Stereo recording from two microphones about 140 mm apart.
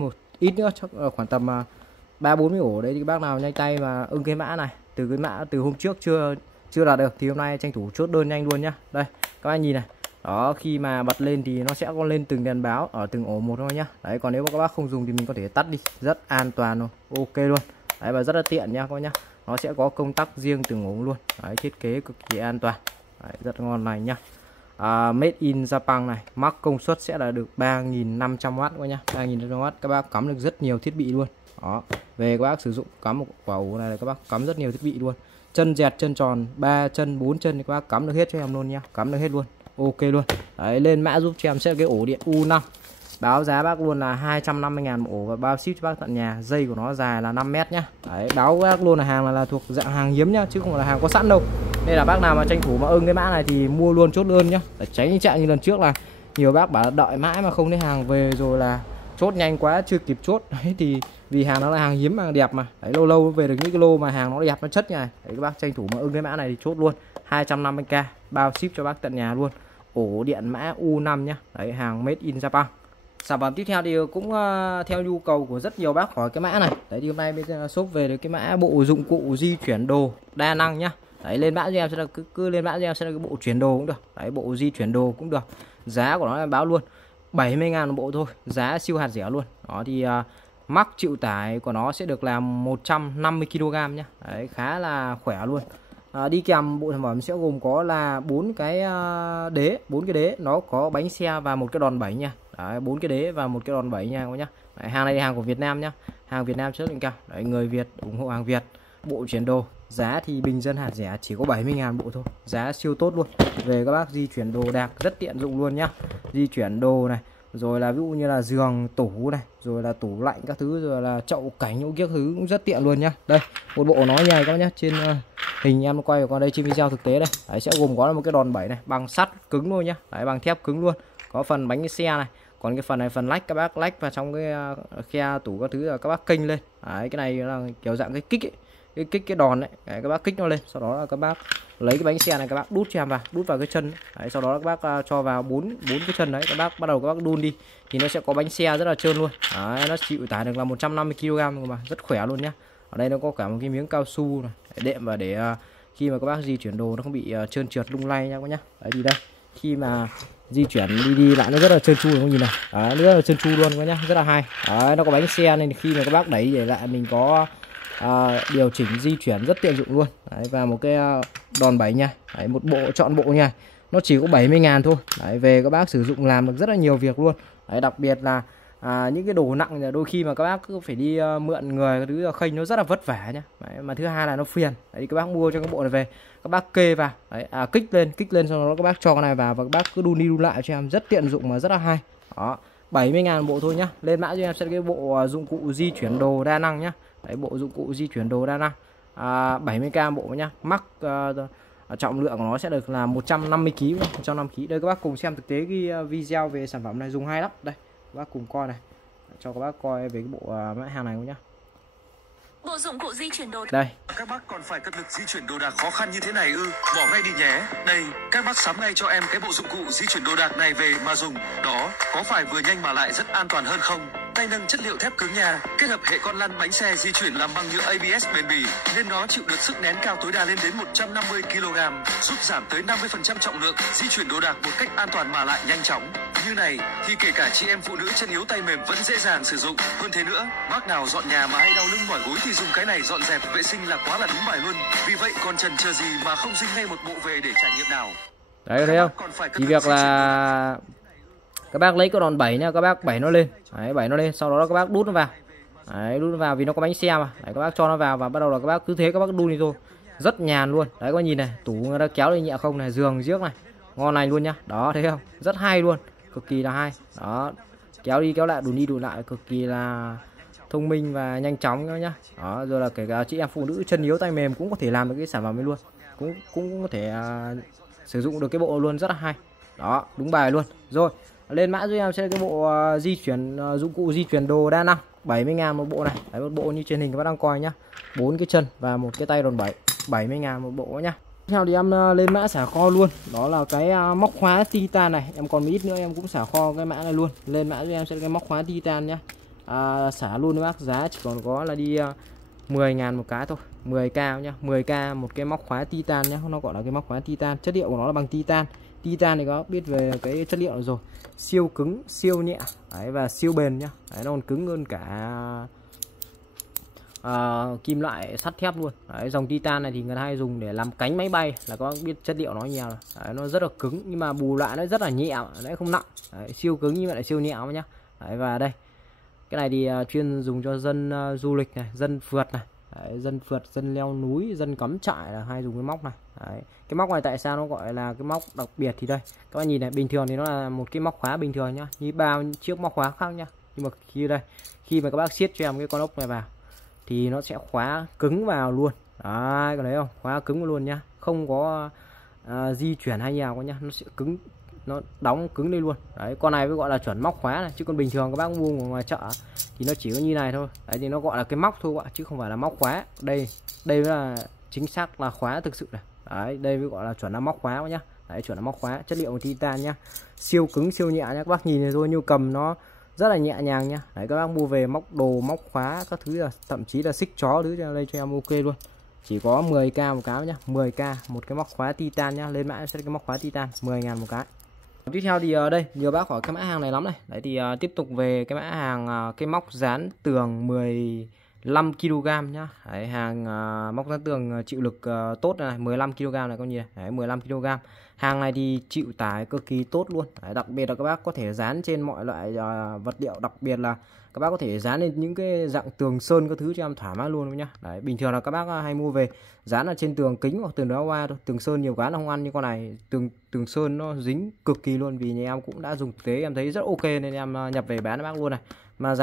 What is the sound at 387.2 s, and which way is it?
Speech, 15° right (ahead or behind).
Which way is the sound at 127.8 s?
30° left (ahead or behind).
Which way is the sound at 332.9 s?
50° left (ahead or behind).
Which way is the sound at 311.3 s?
15° left (ahead or behind).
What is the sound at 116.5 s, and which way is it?
Speech, 15° left (ahead or behind).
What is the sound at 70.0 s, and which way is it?
Speech, 15° right (ahead or behind).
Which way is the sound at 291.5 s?
35° left (ahead or behind).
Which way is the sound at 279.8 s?
5° right (ahead or behind).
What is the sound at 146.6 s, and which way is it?
Speech, 5° left (ahead or behind).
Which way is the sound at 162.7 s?
55° left (ahead or behind).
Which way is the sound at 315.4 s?
35° left (ahead or behind).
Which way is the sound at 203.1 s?
25° right (ahead or behind).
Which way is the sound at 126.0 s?
30° left (ahead or behind).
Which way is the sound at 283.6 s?
30° right (ahead or behind).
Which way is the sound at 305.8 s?
30° left (ahead or behind).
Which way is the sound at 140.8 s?
30° right (ahead or behind).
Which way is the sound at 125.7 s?
45° left (ahead or behind).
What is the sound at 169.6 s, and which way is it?
Speech, 80° left.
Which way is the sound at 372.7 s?
20° left (ahead or behind).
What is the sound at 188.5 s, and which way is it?
Speech, 60° left (ahead or behind).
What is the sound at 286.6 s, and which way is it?
Speech, 10° left (ahead or behind).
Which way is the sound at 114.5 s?
10° left (ahead or behind).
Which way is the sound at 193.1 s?
60° right (ahead or behind).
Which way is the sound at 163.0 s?
55° left (ahead or behind).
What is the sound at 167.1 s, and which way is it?
Speech, 55° left (ahead or behind).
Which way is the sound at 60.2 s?
50° right (ahead or behind).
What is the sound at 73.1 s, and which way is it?
Speech, centre (ahead or behind).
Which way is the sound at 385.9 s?
30° right (ahead or behind).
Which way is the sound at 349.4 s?
15° left (ahead or behind).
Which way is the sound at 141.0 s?
45° right (ahead or behind).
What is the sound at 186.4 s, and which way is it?
Speech, 5° left (ahead or behind).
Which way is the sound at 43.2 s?
25° right (ahead or behind).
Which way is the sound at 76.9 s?
30° left (ahead or behind).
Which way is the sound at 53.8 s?
45° left (ahead or behind).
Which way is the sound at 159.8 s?
35° left (ahead or behind).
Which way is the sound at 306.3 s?
45° left (ahead or behind).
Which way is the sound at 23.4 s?
15° right (ahead or behind).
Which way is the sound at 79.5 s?
10° left (ahead or behind).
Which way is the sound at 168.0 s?
45° left (ahead or behind).